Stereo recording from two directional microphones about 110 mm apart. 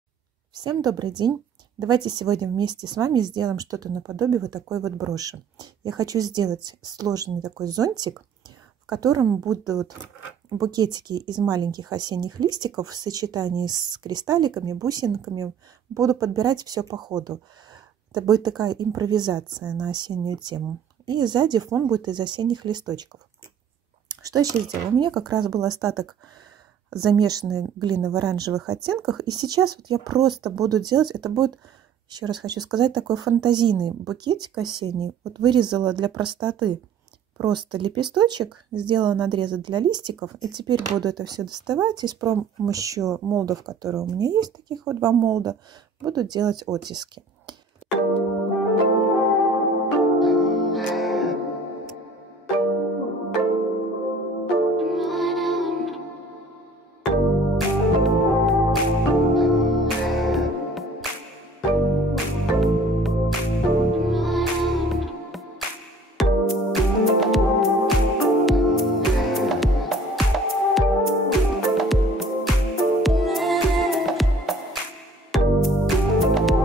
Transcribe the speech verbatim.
Всем добрый день! Давайте сегодня вместе с вами сделаем что-то наподобие вот такой вот броши. Я хочу сделать сложенный такой зонтик, в котором будут букетики из маленьких осенних листиков в сочетании с кристалликами, бусинками. Буду подбирать все по ходу. Это будет такая импровизация на осеннюю тему. И сзади фон будет из осенних листочков. Что я сейчас сделаю? У меня как раз был остаток замешанной глины в оранжевых оттенках. И сейчас вот я просто буду делать, это будет, еще раз хочу сказать, такой фантазийный букетик осенний. Вот вырезала для простоты просто лепесточек, сделала надрезы для листиков. И теперь буду это все доставать и с помощью молдов, которые у меня есть, таких вот два молда, буду делать оттиски.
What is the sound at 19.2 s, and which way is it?
Speech, 40° right (ahead or behind).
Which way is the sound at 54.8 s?
Centre (ahead or behind).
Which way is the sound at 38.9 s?
40° right (ahead or behind).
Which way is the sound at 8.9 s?
35° right (ahead or behind).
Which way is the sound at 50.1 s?
Centre (ahead or behind).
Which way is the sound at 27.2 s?
35° right (ahead or behind).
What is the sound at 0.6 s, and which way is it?
Speech, 35° right (ahead or behind).